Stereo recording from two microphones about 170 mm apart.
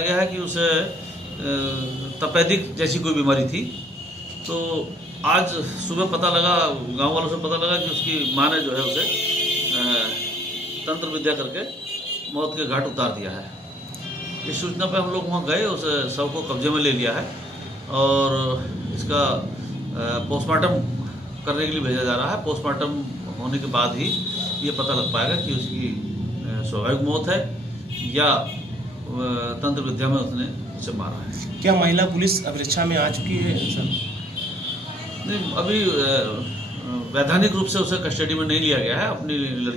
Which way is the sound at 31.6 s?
65° right (ahead or behind).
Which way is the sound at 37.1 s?
5° right (ahead or behind).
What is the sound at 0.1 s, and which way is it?
A man's voice, 5° right (ahead or behind).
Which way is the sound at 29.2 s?
15° right (ahead or behind).